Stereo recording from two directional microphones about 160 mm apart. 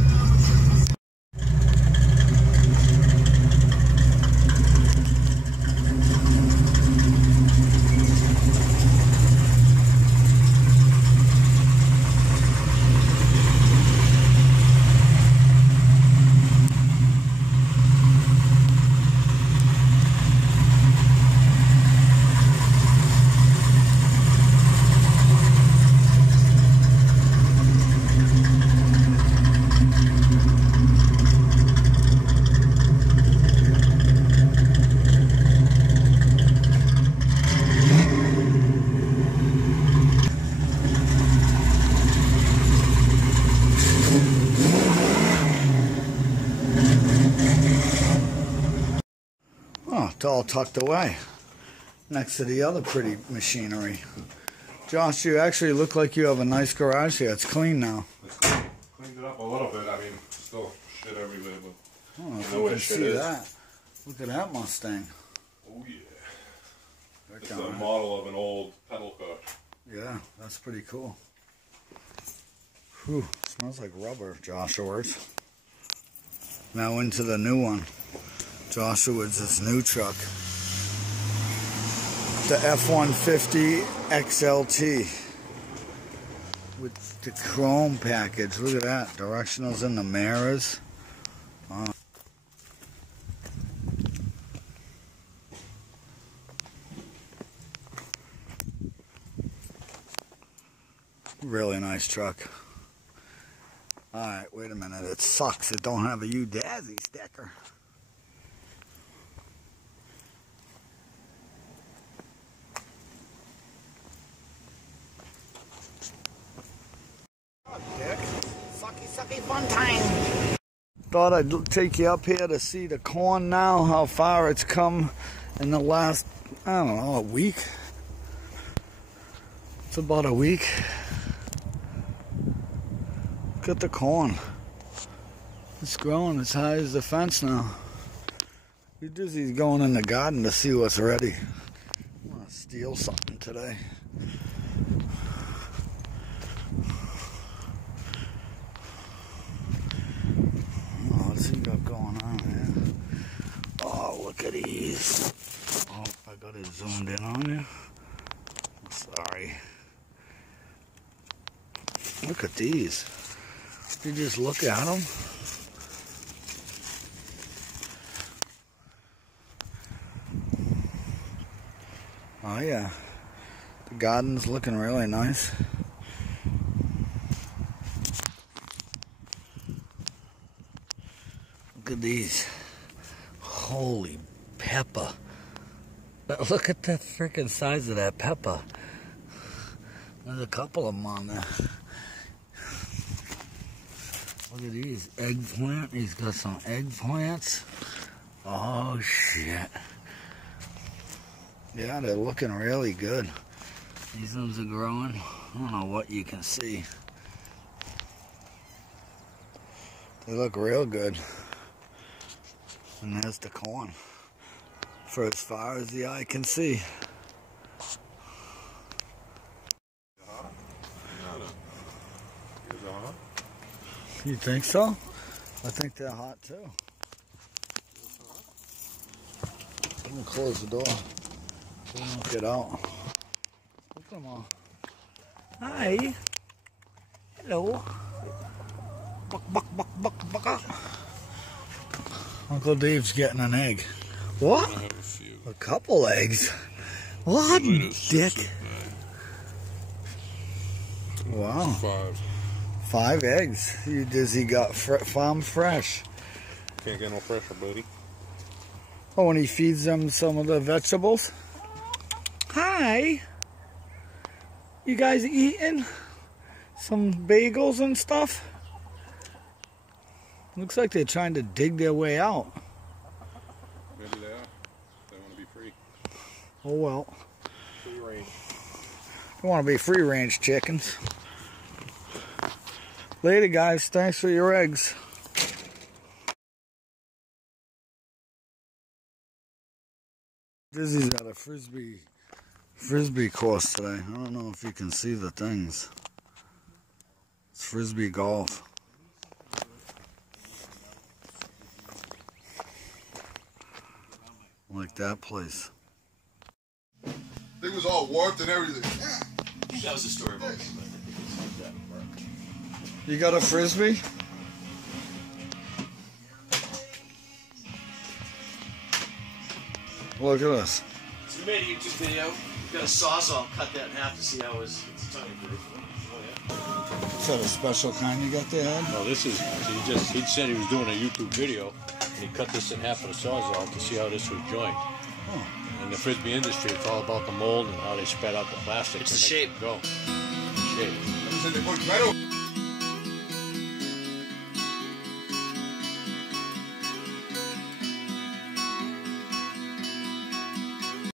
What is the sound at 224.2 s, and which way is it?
Speech, 10° left (ahead or behind).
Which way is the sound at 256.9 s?
30° right (ahead or behind).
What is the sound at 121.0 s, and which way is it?
Speech, 15° left (ahead or behind).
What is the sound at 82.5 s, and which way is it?
Speech, 5° left (ahead or behind).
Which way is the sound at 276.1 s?
Centre (ahead or behind).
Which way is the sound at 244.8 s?
55° left (ahead or behind).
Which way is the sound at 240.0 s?
25° left (ahead or behind).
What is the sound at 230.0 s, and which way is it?
Speech, 35° right (ahead or behind).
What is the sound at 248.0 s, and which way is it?
Speech, 20° left (ahead or behind).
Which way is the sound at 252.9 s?
20° left (ahead or behind).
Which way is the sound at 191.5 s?
30° left (ahead or behind).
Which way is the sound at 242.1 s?
20° left (ahead or behind).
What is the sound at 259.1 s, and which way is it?
Speech, 15° left (ahead or behind).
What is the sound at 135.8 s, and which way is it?
Speech, centre (ahead or behind).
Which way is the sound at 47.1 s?
10° right (ahead or behind).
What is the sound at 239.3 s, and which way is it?
Chicken, 20° left (ahead or behind).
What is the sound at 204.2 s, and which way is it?
Speech, 5° right (ahead or behind).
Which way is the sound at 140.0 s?
10° left (ahead or behind).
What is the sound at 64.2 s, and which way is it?
Speech, centre (ahead or behind).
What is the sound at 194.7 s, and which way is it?
Speech, 10° right (ahead or behind).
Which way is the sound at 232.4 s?
10° left (ahead or behind).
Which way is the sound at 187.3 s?
10° right (ahead or behind).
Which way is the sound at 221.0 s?
15° left (ahead or behind).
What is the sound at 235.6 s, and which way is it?
Speech, 10° left (ahead or behind).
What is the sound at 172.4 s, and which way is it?
Speech, 10° left (ahead or behind).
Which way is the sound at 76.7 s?
5° left (ahead or behind).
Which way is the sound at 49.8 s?
Centre (ahead or behind).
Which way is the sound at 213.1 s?
10° right (ahead or behind).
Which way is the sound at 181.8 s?
Centre (ahead or behind).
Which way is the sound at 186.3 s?
5° right (ahead or behind).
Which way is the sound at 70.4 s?
5° left (ahead or behind).